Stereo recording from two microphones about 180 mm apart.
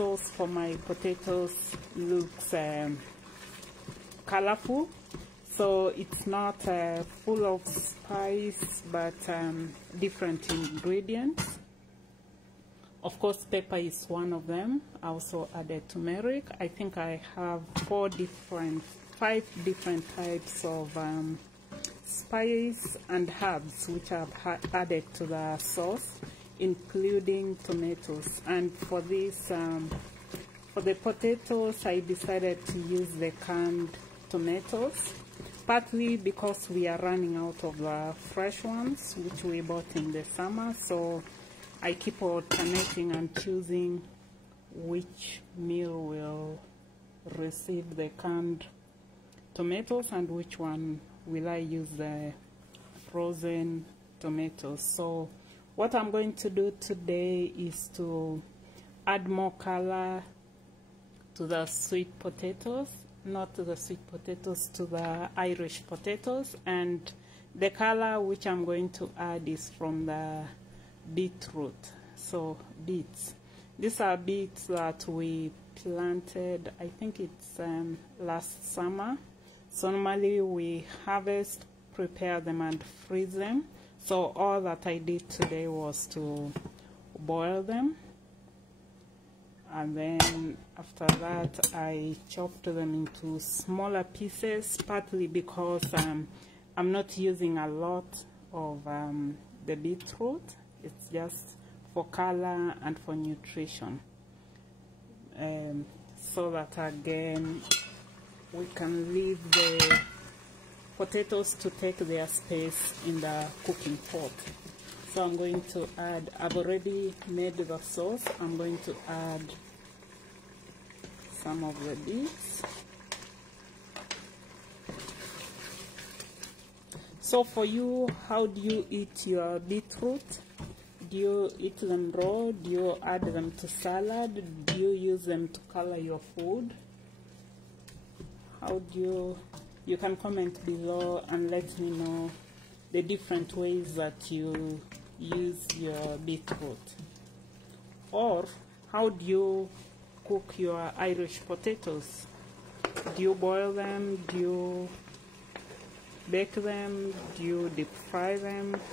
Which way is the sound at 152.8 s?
10° left (ahead or behind).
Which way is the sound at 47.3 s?
20° right (ahead or behind).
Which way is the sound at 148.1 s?
25° left (ahead or behind).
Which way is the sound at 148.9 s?
15° left (ahead or behind).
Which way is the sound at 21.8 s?
15° left (ahead or behind).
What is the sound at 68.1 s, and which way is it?
Speech, 5° right (ahead or behind).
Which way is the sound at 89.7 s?
5° right (ahead or behind).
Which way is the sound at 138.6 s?
20° left (ahead or behind).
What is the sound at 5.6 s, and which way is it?
A woman's voice, 10° left (ahead or behind).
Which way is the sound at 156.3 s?
5° left (ahead or behind).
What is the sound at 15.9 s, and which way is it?
A woman's voice, centre (ahead or behind).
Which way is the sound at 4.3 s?
5° left (ahead or behind).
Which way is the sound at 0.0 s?
10° left (ahead or behind).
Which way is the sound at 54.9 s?
20° right (ahead or behind).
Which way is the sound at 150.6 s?
5° right (ahead or behind).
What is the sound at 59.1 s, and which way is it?
A woman's voice, centre (ahead or behind).